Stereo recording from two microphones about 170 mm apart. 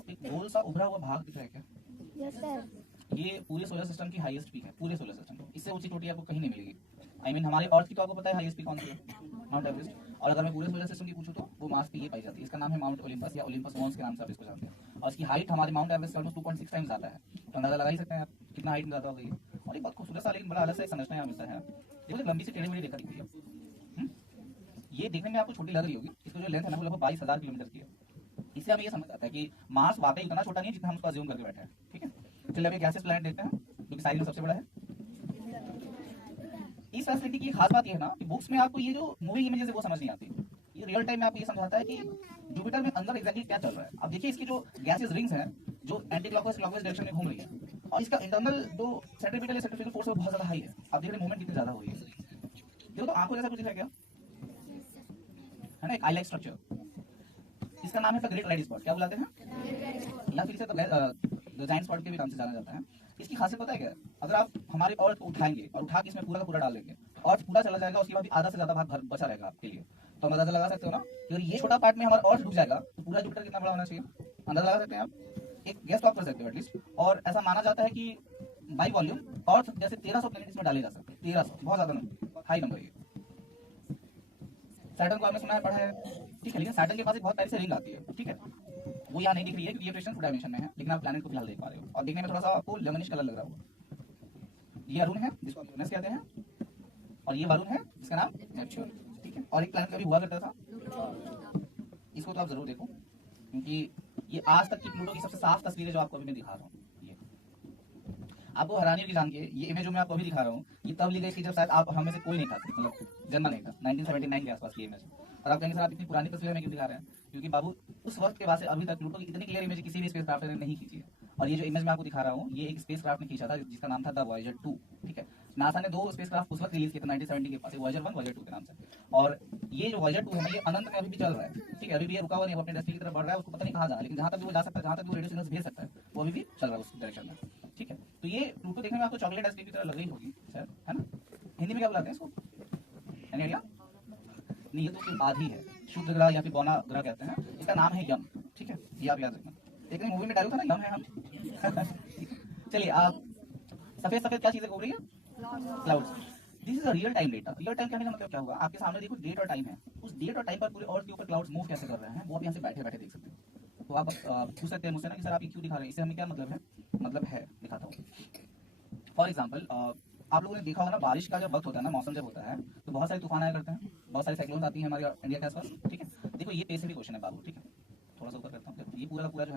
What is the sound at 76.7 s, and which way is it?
Speech, 60° left (ahead or behind).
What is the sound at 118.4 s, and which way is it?
Speech, 45° left (ahead or behind).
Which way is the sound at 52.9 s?
45° left (ahead or behind).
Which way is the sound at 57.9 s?
45° left (ahead or behind).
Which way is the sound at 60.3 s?
50° left (ahead or behind).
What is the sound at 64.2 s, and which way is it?
A man's voice, 45° left (ahead or behind).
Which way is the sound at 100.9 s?
40° left (ahead or behind).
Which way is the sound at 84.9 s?
45° left (ahead or behind).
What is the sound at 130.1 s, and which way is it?
Speech, 60° left (ahead or behind).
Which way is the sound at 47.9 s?
45° left (ahead or behind).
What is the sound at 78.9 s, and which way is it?
A man's voice, 45° left (ahead or behind).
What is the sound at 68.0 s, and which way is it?
A man's voice, 45° left (ahead or behind).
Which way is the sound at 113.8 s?
45° left (ahead or behind).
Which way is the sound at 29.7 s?
45° left (ahead or behind).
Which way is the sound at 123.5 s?
45° left (ahead or behind).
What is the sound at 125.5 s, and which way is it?
Speech, 45° left (ahead or behind).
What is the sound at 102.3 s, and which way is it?
A man's voice, 50° left (ahead or behind).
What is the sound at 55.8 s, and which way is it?
A man's voice, 45° left (ahead or behind).